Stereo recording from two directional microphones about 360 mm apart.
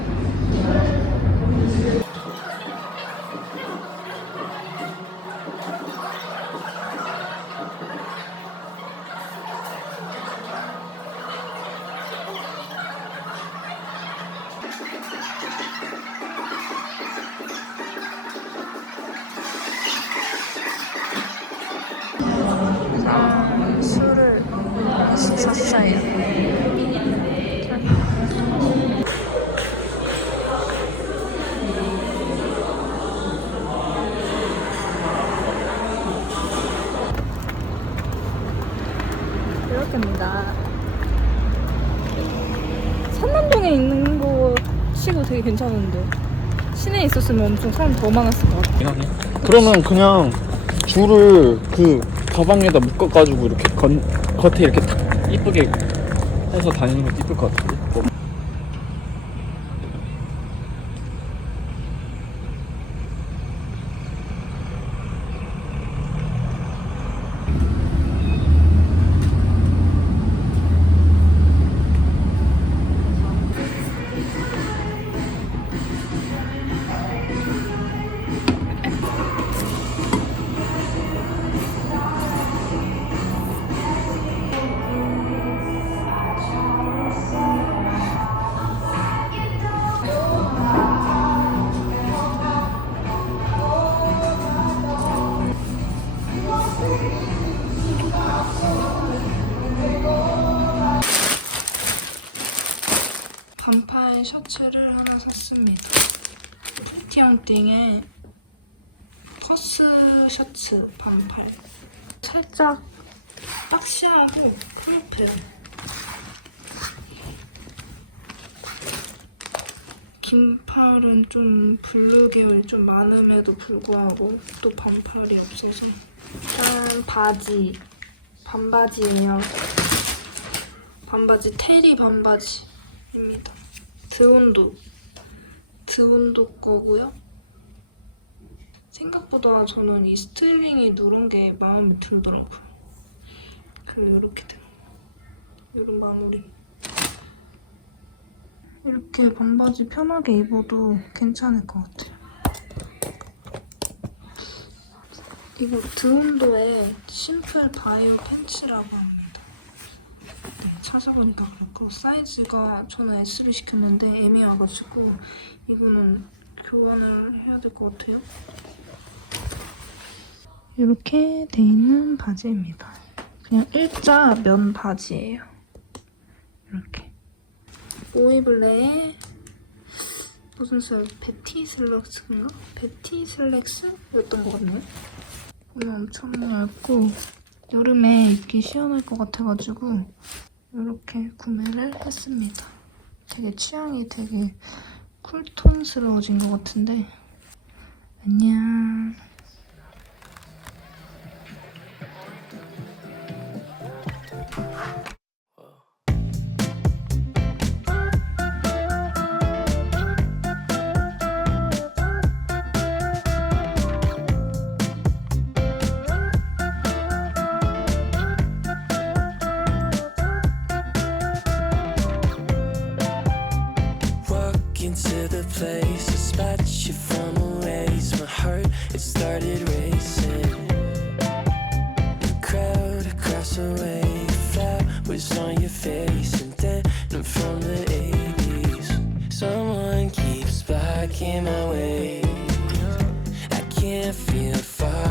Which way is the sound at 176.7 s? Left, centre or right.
Centre.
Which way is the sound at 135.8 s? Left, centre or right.
Centre.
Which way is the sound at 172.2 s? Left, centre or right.
Centre.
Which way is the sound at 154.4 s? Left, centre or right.
Centre.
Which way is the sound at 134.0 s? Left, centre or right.
Centre.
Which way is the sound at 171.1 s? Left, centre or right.
Left.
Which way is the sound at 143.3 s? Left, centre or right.
Centre.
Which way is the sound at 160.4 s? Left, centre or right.
Centre.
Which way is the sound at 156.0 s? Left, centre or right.
Centre.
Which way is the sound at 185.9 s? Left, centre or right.
Centre.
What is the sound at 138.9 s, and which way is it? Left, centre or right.
Speech, centre.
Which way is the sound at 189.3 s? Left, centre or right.
Centre.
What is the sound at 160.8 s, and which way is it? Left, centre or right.
Speech, centre.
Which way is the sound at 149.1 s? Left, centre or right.
Centre.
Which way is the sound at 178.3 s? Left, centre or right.
Centre.